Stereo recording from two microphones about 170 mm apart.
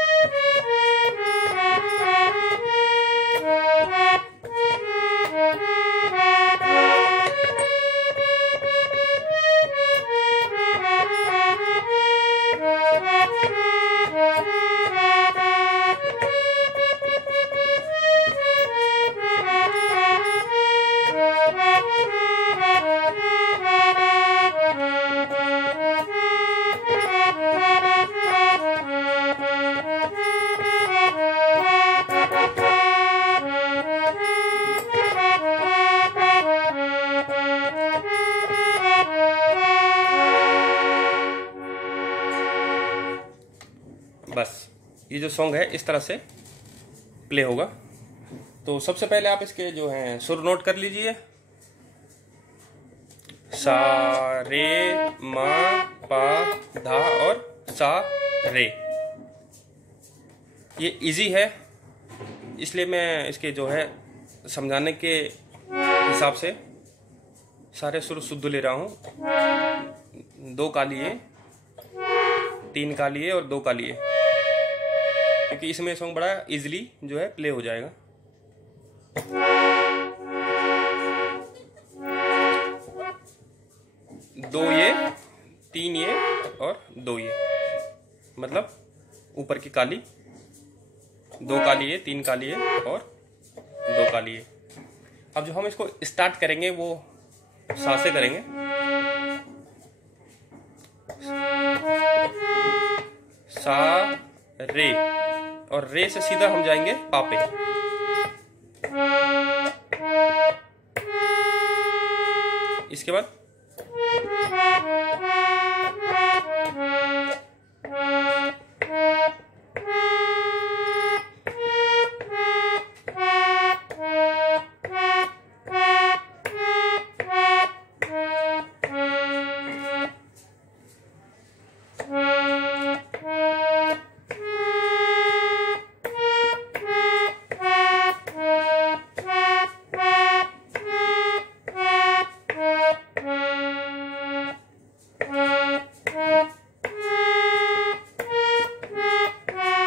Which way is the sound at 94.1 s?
Centre (ahead or behind).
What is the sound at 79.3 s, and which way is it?
Accordion, 5° left (ahead or behind).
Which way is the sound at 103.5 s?
5° right (ahead or behind).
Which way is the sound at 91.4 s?
Centre (ahead or behind).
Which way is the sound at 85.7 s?
Centre (ahead or behind).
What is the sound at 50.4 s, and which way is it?
Speech, 5° left (ahead or behind).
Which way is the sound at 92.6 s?
10° left (ahead or behind).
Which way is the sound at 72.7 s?
Centre (ahead or behind).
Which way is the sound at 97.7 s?
10° right (ahead or behind).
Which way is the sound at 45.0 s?
10° right (ahead or behind).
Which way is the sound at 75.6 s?
Centre (ahead or behind).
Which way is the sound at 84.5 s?
5° right (ahead or behind).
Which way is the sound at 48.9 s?
20° right (ahead or behind).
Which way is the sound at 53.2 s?
Centre (ahead or behind).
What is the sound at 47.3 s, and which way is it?
Speech, 5° right (ahead or behind).